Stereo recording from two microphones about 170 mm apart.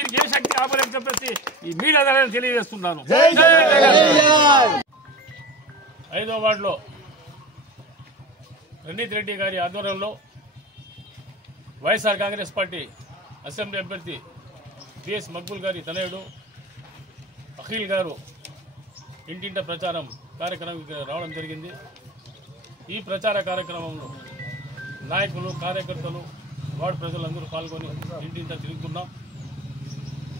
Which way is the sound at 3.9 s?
25° right (ahead or behind).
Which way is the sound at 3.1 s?
25° left (ahead or behind).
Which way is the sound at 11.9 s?
50° right (ahead or behind).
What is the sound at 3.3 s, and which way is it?
Speech, 10° left (ahead or behind).